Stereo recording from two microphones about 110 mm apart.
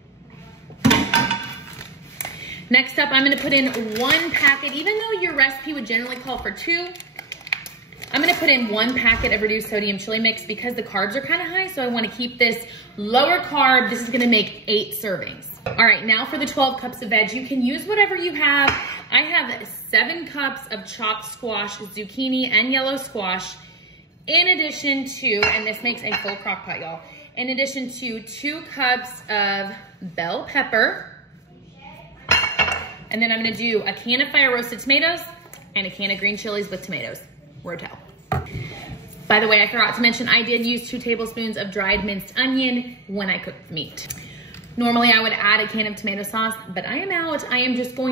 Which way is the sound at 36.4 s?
25° left (ahead or behind).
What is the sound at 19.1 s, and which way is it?
A woman's voice, 40° left (ahead or behind).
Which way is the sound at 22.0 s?
40° left (ahead or behind).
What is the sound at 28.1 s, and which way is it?
A woman's voice, 25° left (ahead or behind).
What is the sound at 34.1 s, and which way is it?
A woman's voice, 40° left (ahead or behind).